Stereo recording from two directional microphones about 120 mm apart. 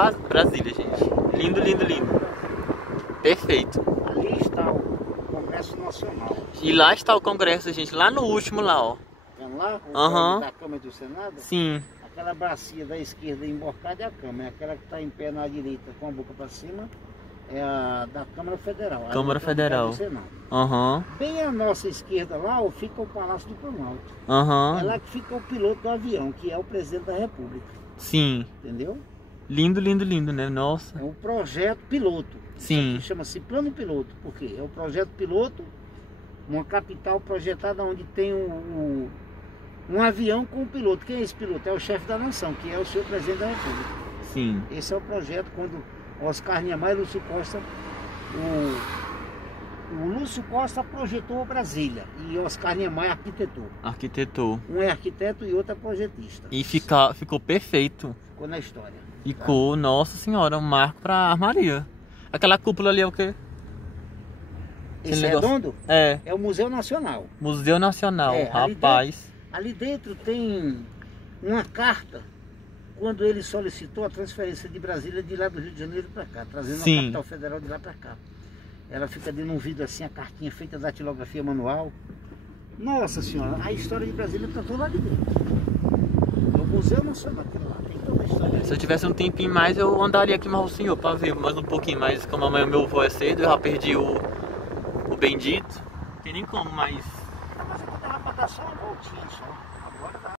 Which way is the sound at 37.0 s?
90° right.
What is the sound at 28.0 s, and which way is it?
Speech, 5° left (ahead or behind).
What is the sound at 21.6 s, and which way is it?
Speech, 80° right.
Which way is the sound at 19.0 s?
5° left (ahead or behind).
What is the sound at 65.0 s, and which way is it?
Speech, 20° left (ahead or behind).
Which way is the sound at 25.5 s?
65° right (ahead or behind).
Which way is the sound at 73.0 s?
55° right (ahead or behind).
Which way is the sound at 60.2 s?
15° left (ahead or behind).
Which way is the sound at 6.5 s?
5° right (ahead or behind).